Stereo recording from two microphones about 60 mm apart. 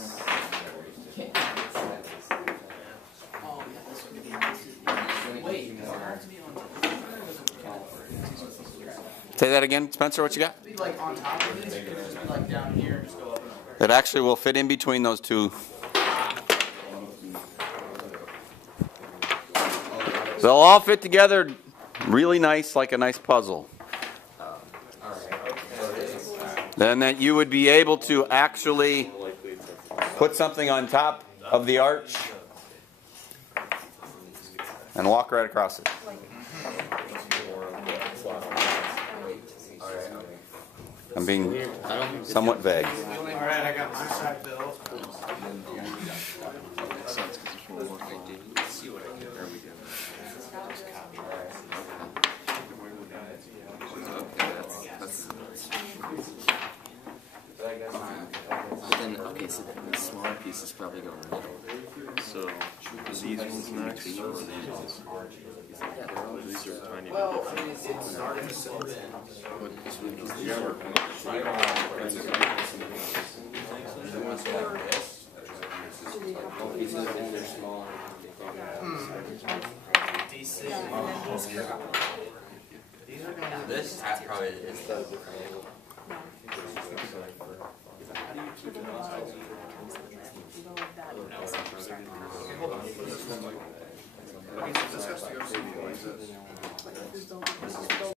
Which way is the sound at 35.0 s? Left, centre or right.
Left.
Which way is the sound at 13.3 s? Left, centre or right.
Left.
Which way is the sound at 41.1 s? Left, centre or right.
Left.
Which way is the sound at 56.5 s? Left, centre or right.
Centre.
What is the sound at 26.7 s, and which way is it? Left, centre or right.
Speech, left.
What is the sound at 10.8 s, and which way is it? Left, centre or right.
Speech, centre.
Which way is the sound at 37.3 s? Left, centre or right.
Left.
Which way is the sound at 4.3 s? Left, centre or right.
Centre.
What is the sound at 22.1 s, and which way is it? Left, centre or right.
Speech, centre.